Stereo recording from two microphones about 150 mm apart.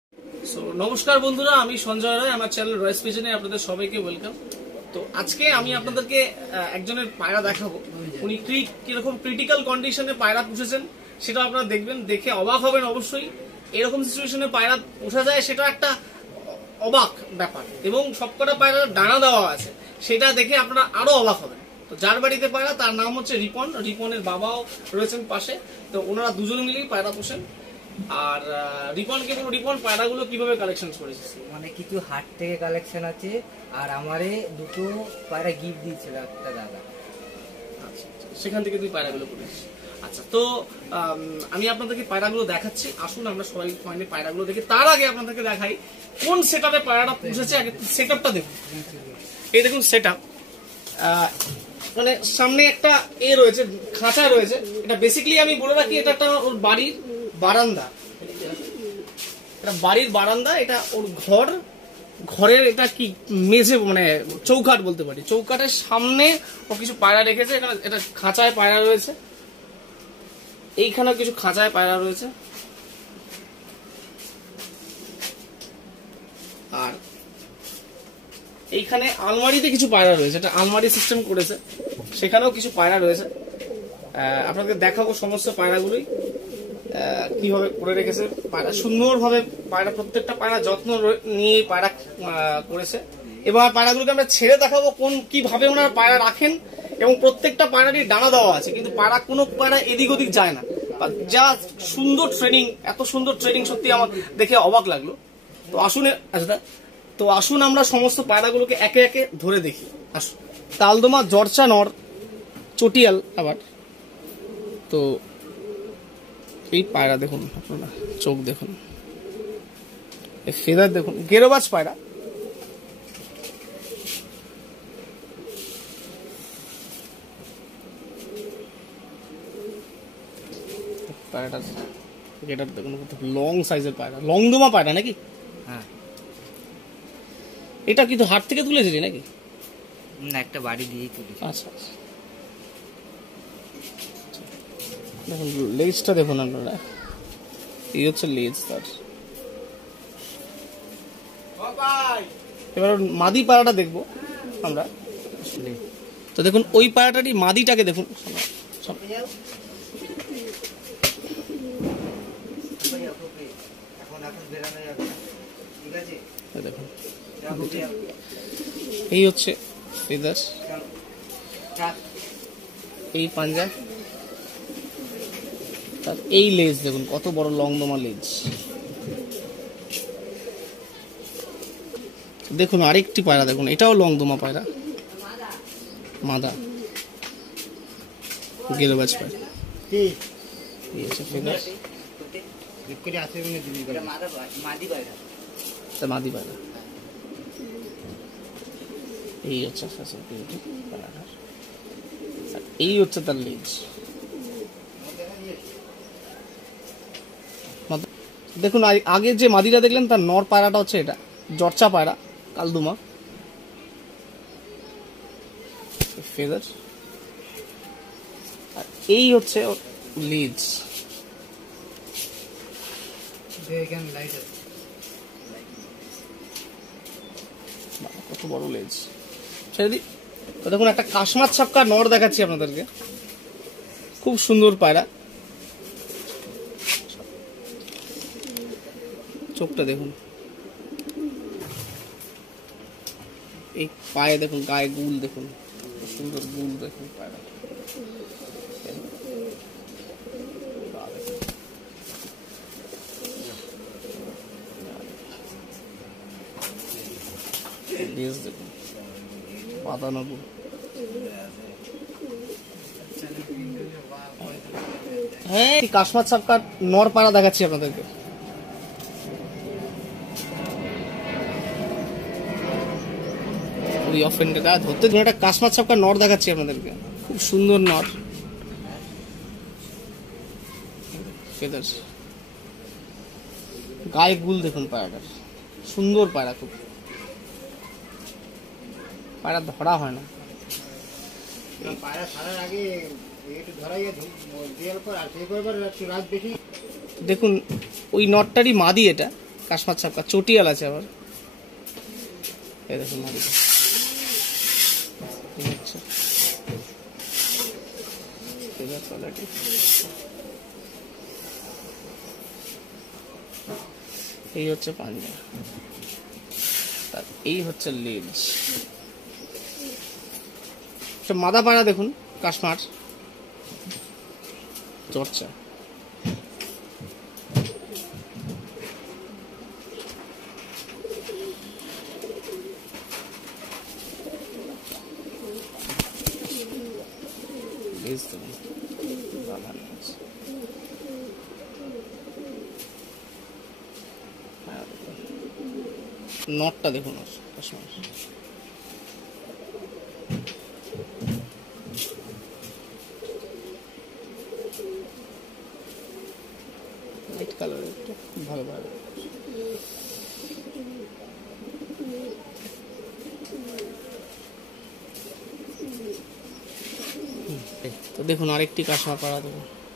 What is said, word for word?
So নমস্কার বন্ধুরা, আমি সঞ্জয় রায়, আমার চ্যানেল রয়েস পিজনে আপনাদের সবাইকে ওয়েলকাম। তো আজকে আমি আপনাদেরকে একজনের পায়রা দেখাবো। উনি কিরকম ক্রিটিক্যাল কন্ডিশনে পায়রা পুষেছেন সেটা আপনারা দেখবেন, দেখে অবাক হবেন। অবশ্যই এরকম সিচুয়েশনে পায়রা পোষা যায় সেটা একটা অবাক ব্যাপার, এবং সবকটা পায়রার ডানা দেওয়া আছে সেটা দেখে আপনারা আরো অবাক হবেন। তো যার বাড়িতে পায়রা তার নাম হচ্ছে রিপন, রিপনের বাবাও রয়েছেন পাশে। তো ওনারা দুজনে মিলেই পায়রা পোষেন। আর রিপনকে বলো, রিপন পায়রাগুলো কিভাবে কালেকশন করেছিস? মানে কিছু হাট থেকে কালেকশন আছে, আর আমারে দুটো পায়রা গিফট দিয়েছিল একটা দাদা। আচ্ছা, সেখান থেকে তুই পায়রাগুলো করেছিস। আচ্ছা, তো আমি আপনাদেরকে পায়রাগুলো দেখাচ্ছি। আসুন আমরা সবাই ফাইনালি পায়রাগুলো দেখি। তার আগে আপনাদেরকে দেখাই কোন সেটআপে পায়রাটা পুষেছে। আগে সেটআপটা দেখুন। এই দেখুন সেটআপ, মানে সামনে একটা এ রয়েছে, খাঁচা রয়েছে। এটা বেসিক্যালি আমি বলে রাখি, এটা একটা ওর বাড়ির বারান্দা। এটা বাড়ির বারান্দা, এটা ওর ঘর। ঘরের এটা কি মেঝে, মানে চৌকাঠ বলতে পারি। চৌকাঠের সামনে ও কিছু পায়রা রেখেছে। এটা এটা খাঁচায় পায়রা রয়েছে। এইখানে কিছু খাঁচায় পায়রা রয়েছে। আর এইখানে আলমারিতে কিছু পায়রা রয়েছে। এটা আলমারি সিস্টেম করেছে, সেখানেও কিছু পায়রা রয়েছে। আপনাদের দেখাবো সমস্ত পায়রাগুলোই কিভাবে করে রেখেছে। পায়রা সুন্দরভাবে পায়রা, প্রত্যেকটা পায়রা যত্ন নিয়ে পায়রা করেছে। এবার পায়রাগুলোকে আমরা ছেড়ে দেখাবো কোন কিভাবে ওনারা পায়রা রাখেন, এবং প্রত্যেকটা পায়রারই ডানা দেওয়া আছে, কিন্তু পায়রা কোনো পায়রা এদিক ওদিক যায় না। যা সুন্দর ট্রেনিং, এত সুন্দর ট্রেনিং সত্যি আমার দেখে অবাক লাগলো। তো আসুন, আচ্ছা তো আসুন আমরা সমস্ত পায়রাগুলোকে একে একে ধরে দেখি। আসুন, তালদমা, জর্চা নর, চটিয়াল। আবার তো এই পায়রা দেখুন, আপনারা চোখ দেখুন, এই ফেদার দেখুন, গেরোবাজ পায়রা। পায়রাটা গেটার দেখুন, লং সাইজের পায়রা, লংদমা পায়রা নাকি? হ্যাঁ, এটা কিন্তু হাট থেকে তুলেছিলি নাকি? না, একটা বাড়ি দিয়ে তুলেছি। আচ্ছা, দেখুন লেজটা দেখুন আপনারা, এই হচ্ছে লেজ তার। এবার মাদি পায়রাটা দেখবো আমরা। তো দেখুন ওই পায়রাটারই মাদিটাকে দেখুন। দেখুন এই হচ্ছে ফেদার, এই পাঞ্জা, তার এই লেজ দেখুন কত বড় লংদমা লেজ। দেখুন আরেকটি পায়রা দেখুন, এটাও লংদমা পায়রা, মাদা গেরোবাজ পায়রা। এই হচ্ছে ফেদার, মাদি পায়রা। এই হচ্ছে এই হচ্ছে তার লেজ। দেখুন আগে যে মাদিটা দেখলেন তার নর পায়রাটা হচ্ছে এটা, জর্চা পায়রা কালদুমা। ফেদার আর এই হচ্ছে লেজ। কত বড় লেজ। দেখুন একটা কাশমার ছাপকা নর দেখাচ্ছি আপনাদেরকে, খুব সুন্দর পায়রা। চোখটা দেখুন, এই পায়ে দেখুন, গায়ে গুল দেখুন, সুন্দর গুল দেখুন পায়রা। দেখুন বাঁধানো গুল। হ্যাঁ কাশমার ছাপকার নর পায়রা দেখাচ্ছি আপনাদেরকে। ধরতে একটা কাশমার ছাপকার নর দেখাচ্ছি আপনাদেরকে, খুব সুন্দর নর। ফেদার গায়ে গুল দেখুন পায়রাটার, সুন্দর পায়রা। খুব পায়রা ধরা হয় না, দেখুন ওই নটটারই মাদি এটা, কাশমার ছাপকা চটিয়াল আছে আবার। এই দেখুন মাদিটা এই হচ্ছে পাঞ্জা, এই হচ্ছে লেজ। মাদা পায়রা দেখুন কাশমার চর্চা। নটটা দেখুন লাইট কালার, ভালো ভালো। তো দেখুন আরেকটি কাশমার পায়রা দেখুন।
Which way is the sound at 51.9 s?
60° left (ahead or behind).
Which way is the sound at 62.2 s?
40° left (ahead or behind).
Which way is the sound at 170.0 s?
50° left (ahead or behind).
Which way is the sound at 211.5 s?
25° left (ahead or behind).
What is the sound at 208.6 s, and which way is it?
Speech, 30° left (ahead or behind).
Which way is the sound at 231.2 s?
40° left (ahead or behind).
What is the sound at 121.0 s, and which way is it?
Speech, 10° left (ahead or behind).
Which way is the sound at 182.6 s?
50° left (ahead or behind).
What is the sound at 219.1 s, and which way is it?
Speech, 10° right (ahead or behind).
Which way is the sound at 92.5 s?
10° left (ahead or behind).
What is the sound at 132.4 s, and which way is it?
Speech, 55° left (ahead or behind).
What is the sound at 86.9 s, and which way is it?
Speech, 25° left (ahead or behind).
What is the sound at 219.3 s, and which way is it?
Speech, 5° left (ahead or behind).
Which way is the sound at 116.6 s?
50° left (ahead or behind).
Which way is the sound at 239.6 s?
45° left (ahead or behind).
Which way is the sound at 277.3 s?
45° left (ahead or behind).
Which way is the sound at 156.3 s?
55° left (ahead or behind).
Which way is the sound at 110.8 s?
25° left (ahead or behind).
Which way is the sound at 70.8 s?
40° left (ahead or behind).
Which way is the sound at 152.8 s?
30° left (ahead or behind).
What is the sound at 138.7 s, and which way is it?
Speech, 45° left (ahead or behind).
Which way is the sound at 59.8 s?
40° left (ahead or behind).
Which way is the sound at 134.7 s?
55° left (ahead or behind).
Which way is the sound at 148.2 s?
45° left (ahead or behind).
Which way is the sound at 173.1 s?
15° left (ahead or behind).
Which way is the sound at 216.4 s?
15° left (ahead or behind).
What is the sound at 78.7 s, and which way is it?
Speech, 45° left (ahead or behind).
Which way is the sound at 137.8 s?
45° left (ahead or behind).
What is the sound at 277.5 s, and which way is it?
Speech, 45° left (ahead or behind).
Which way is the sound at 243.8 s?
60° left (ahead or behind).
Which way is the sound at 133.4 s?
40° left (ahead or behind).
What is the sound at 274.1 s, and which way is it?
Speech, 35° left (ahead or behind).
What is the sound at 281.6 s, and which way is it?
A man's voice, 50° left (ahead or behind).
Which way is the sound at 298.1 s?
40° left (ahead or behind).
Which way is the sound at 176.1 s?
30° left (ahead or behind).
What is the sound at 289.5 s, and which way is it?
A man's voice, 30° left (ahead or behind).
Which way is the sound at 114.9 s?
40° left (ahead or behind).